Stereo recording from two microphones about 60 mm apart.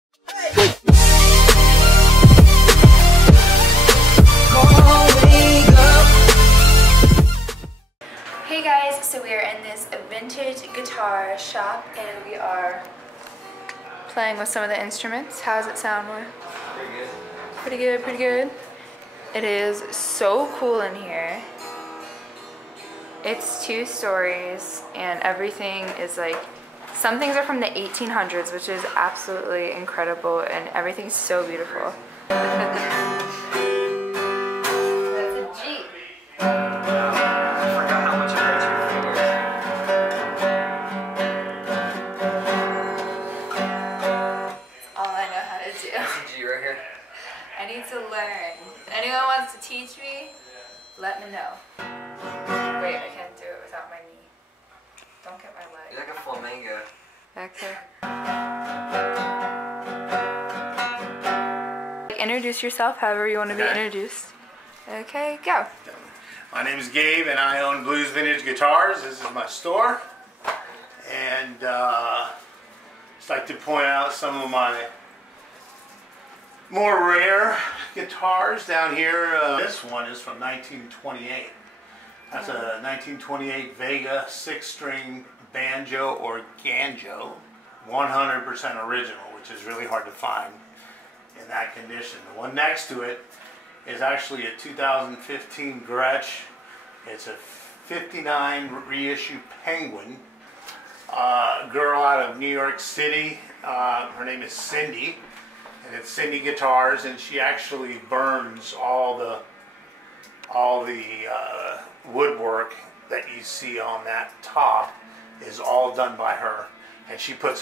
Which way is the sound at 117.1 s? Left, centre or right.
Right.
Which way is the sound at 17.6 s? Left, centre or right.
Centre.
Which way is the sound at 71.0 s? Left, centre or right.
Left.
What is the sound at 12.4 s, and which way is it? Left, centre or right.
A woman's voice, centre.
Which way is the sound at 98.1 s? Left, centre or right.
Left.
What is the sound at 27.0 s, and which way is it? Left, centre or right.
A woman's voice, right.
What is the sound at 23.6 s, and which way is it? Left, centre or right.
Speech, centre.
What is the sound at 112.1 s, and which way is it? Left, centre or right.
Speech, right.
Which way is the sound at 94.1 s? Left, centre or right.
Left.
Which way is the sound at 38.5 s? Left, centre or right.
Centre.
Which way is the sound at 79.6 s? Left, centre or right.
Centre.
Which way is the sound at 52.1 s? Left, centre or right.
Centre.